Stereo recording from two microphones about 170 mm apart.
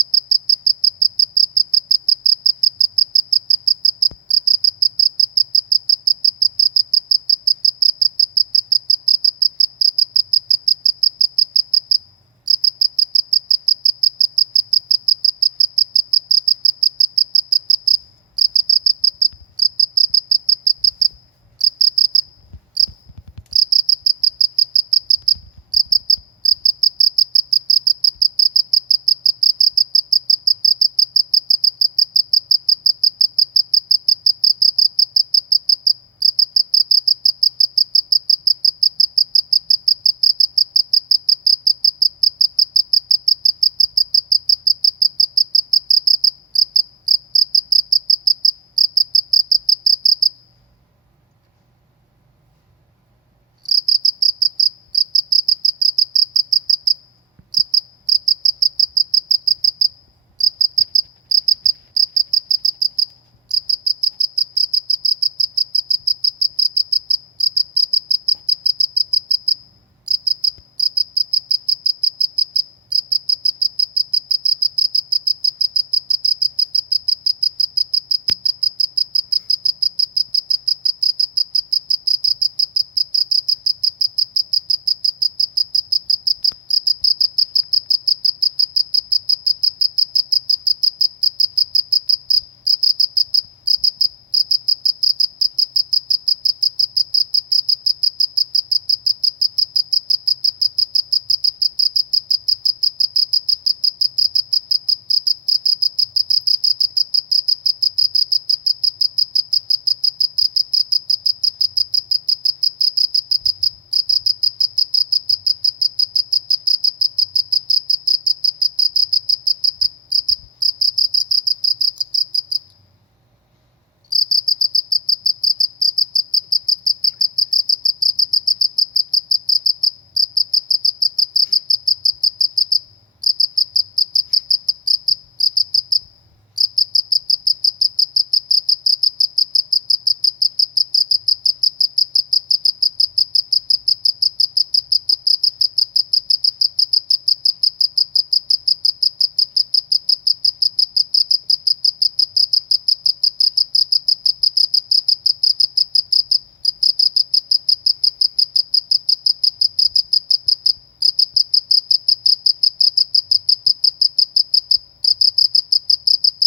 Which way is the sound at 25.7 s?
20° right (ahead or behind).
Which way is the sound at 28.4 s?
20° right (ahead or behind).